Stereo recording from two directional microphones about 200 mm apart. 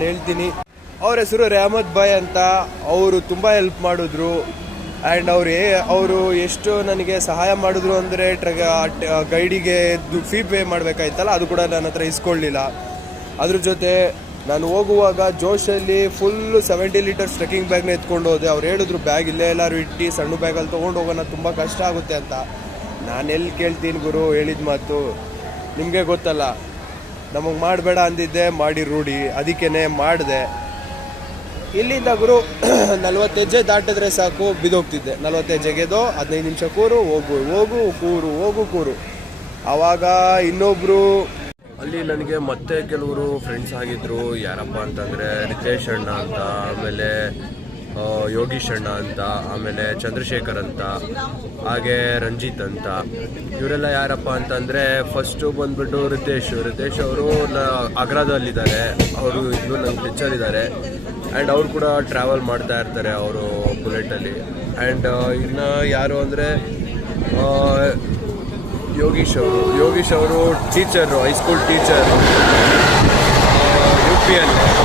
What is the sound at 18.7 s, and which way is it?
Speech, 15° right (ahead or behind).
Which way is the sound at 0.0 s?
15° right (ahead or behind).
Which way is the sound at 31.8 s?
15° right (ahead or behind).